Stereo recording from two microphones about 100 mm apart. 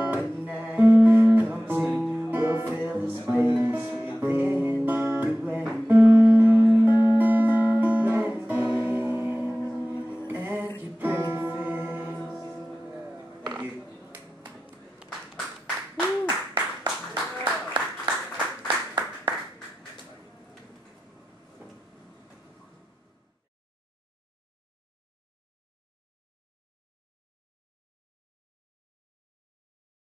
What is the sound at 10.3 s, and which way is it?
Music, 20° right (ahead or behind).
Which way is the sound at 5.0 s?
25° right (ahead or behind).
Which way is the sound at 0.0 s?
15° right (ahead or behind).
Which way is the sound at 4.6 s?
15° right (ahead or behind).